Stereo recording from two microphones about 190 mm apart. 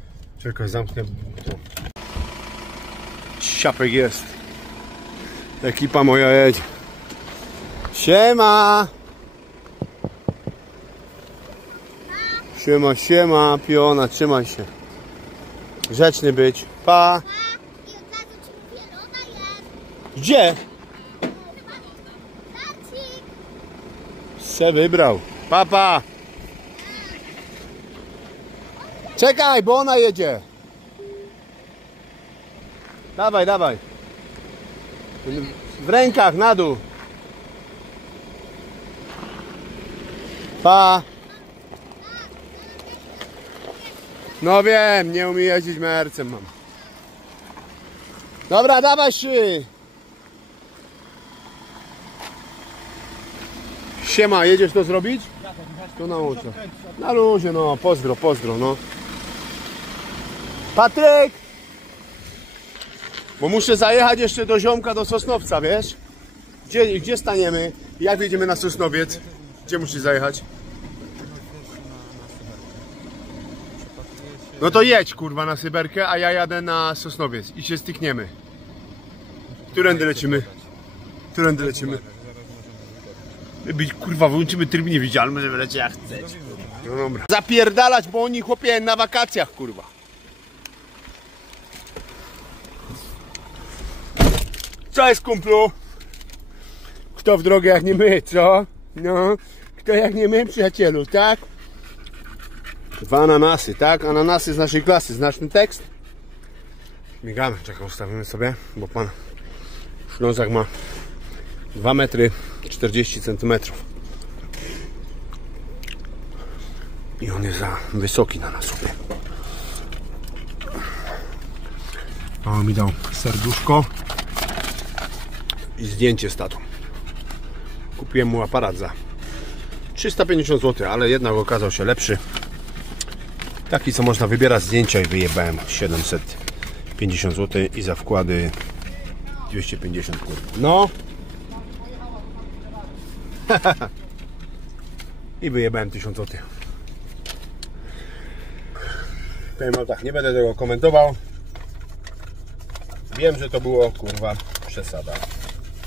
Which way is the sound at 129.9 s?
Centre (ahead or behind).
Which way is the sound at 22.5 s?
75° right (ahead or behind).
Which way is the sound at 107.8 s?
10° right (ahead or behind).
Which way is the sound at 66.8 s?
15° right (ahead or behind).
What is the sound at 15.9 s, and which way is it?
Speech, 15° right (ahead or behind).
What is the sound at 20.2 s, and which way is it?
Speech, 35° right (ahead or behind).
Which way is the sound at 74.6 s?
5° right (ahead or behind).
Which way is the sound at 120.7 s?
20° right (ahead or behind).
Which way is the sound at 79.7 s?
5° right (ahead or behind).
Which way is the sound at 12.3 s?
20° right (ahead or behind).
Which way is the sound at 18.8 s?
65° right (ahead or behind).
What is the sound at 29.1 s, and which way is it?
Speech, 20° right (ahead or behind).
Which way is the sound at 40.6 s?
20° right (ahead or behind).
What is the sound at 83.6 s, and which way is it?
A man's voice, 5° right (ahead or behind).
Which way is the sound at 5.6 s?
10° right (ahead or behind).